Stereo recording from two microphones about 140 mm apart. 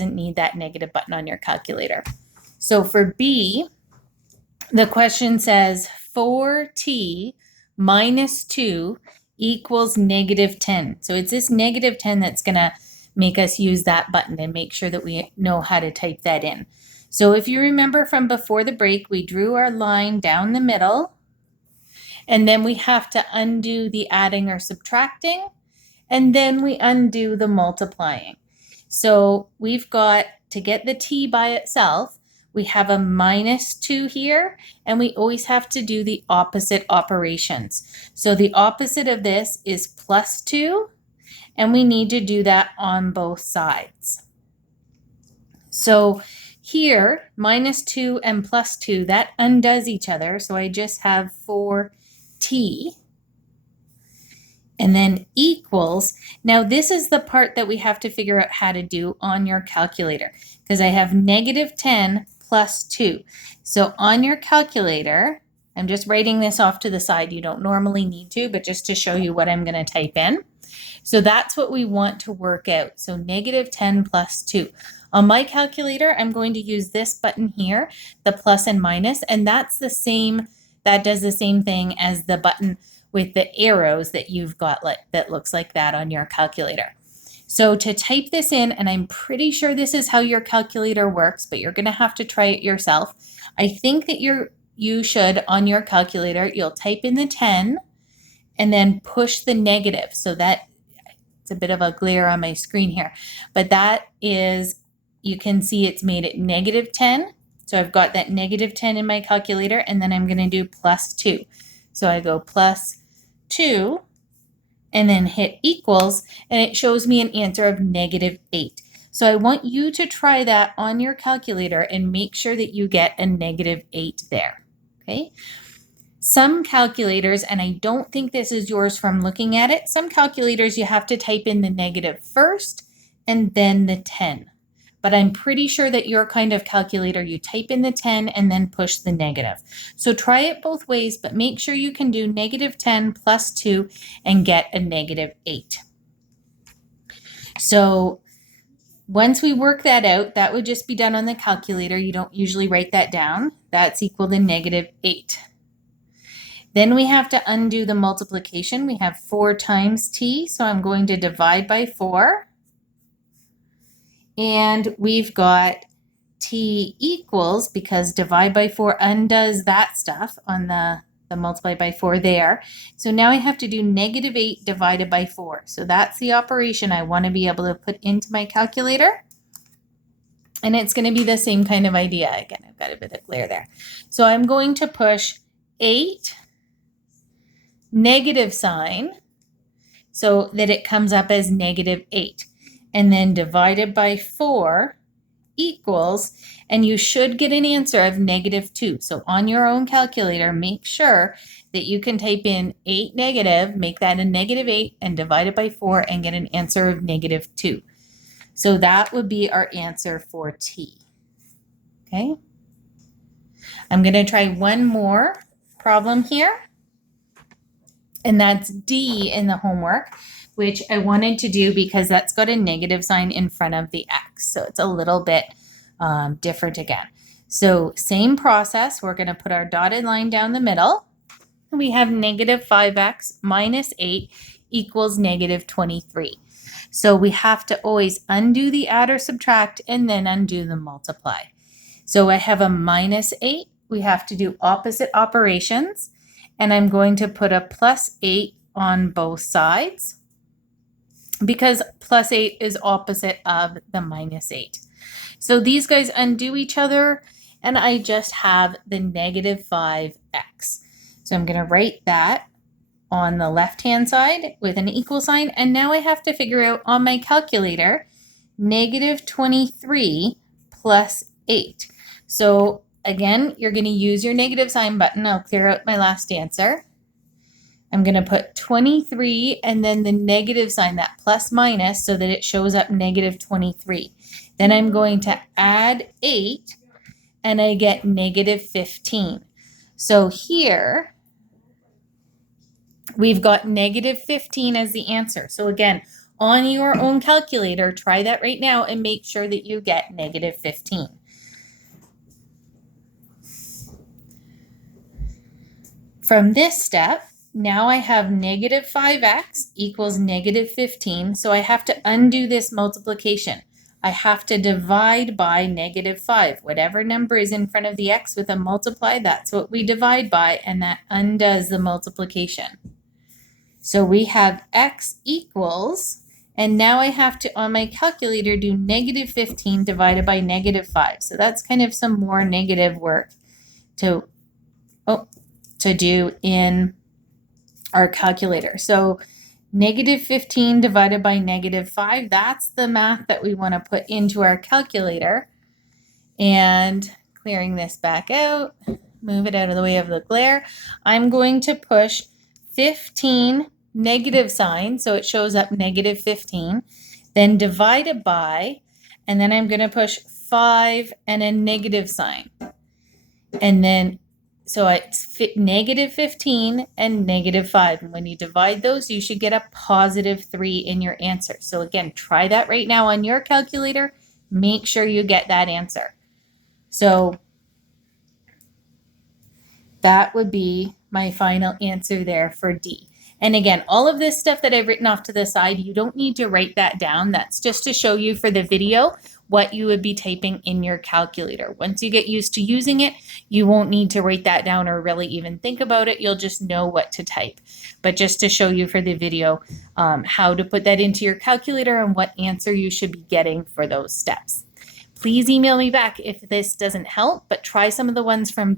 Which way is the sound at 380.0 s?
30° right (ahead or behind).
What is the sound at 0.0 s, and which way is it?
Speech, 45° right (ahead or behind).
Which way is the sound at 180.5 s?
35° right (ahead or behind).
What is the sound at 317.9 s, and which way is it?
Speech, 35° right (ahead or behind).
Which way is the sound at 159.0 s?
30° right (ahead or behind).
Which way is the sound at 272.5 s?
35° right (ahead or behind).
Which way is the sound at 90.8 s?
40° right (ahead or behind).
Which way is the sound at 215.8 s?
50° right (ahead or behind).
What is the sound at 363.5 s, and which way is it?
A woman's voice, 45° right (ahead or behind).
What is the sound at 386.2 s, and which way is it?
Speech, 45° right (ahead or behind).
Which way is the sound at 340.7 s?
30° right (ahead or behind).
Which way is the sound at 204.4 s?
40° right (ahead or behind).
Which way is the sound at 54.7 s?
35° right (ahead or behind).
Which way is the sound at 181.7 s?
40° right (ahead or behind).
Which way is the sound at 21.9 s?
45° right (ahead or behind).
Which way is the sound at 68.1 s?
30° right (ahead or behind).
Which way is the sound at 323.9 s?
35° right (ahead or behind).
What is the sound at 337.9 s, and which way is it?
Speech, 35° right (ahead or behind).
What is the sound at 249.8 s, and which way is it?
Speech, 40° right (ahead or behind).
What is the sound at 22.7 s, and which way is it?
A woman's voice, 45° right (ahead or behind).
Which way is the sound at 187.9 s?
45° right (ahead or behind).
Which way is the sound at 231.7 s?
45° right (ahead or behind).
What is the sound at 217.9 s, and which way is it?
A woman's voice, 35° right (ahead or behind).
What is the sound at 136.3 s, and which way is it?
A woman's voice, 35° right (ahead or behind).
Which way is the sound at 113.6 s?
40° right (ahead or behind).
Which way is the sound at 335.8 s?
30° right (ahead or behind).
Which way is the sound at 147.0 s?
40° right (ahead or behind).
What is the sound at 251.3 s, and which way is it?
A woman's voice, 35° right (ahead or behind).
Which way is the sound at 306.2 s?
35° right (ahead or behind).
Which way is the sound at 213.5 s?
40° right (ahead or behind).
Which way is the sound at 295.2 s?
55° right (ahead or behind).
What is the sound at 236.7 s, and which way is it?
A woman's voice, 25° right (ahead or behind).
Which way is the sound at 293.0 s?
45° right (ahead or behind).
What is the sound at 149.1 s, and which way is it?
A woman's voice, 35° right (ahead or behind).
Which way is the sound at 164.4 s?
25° right (ahead or behind).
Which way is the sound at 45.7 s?
30° right (ahead or behind).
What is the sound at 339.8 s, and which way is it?
Speech, 30° right (ahead or behind).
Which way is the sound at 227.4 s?
30° right (ahead or behind).